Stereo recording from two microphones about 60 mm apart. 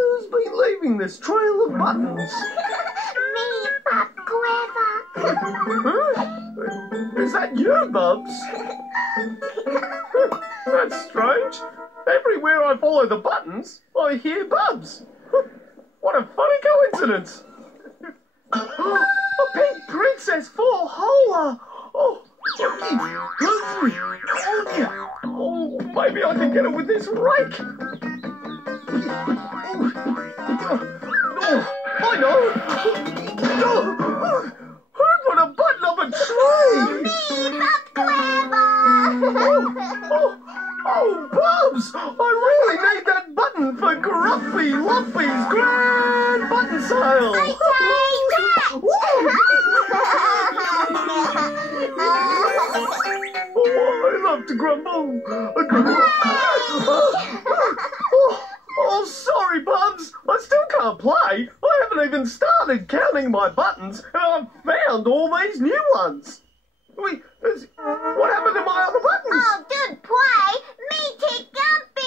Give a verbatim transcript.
Who's been leaving this trail of buttons? Me, Bub Clever. Huh? Is that you, Bubs? That's strange. Everywhere I follow the buttons, I hear Bubs. What a funny coincidence. A pink princess for Hola. Oh, oh, maybe I can get it with this rake. Oh, I know. Oh, who put a button up a tree? Me, Bub Clever. Oh, oh, oh, Bubs, I really need that button for Grumpy Lumpy's grand button sale. I take Oh, I love to grumble. I grumble. Oh, oh, sorry, Bubs. I still can't play. I haven't even started counting my buttons, and I've found all these new ones. Wait, what happened to my other buttons? Oh, don't play. Me take Gumpy.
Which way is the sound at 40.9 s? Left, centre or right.
Left.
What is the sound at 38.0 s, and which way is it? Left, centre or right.
Music, left.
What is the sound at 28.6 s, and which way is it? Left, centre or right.
Music, centre.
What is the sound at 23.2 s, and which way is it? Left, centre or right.
Boing, centre.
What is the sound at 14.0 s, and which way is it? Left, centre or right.
Speech, centre.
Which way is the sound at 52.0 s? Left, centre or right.
Centre.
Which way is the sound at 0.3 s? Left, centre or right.
Centre.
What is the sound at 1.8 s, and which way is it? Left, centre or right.
Music, centre.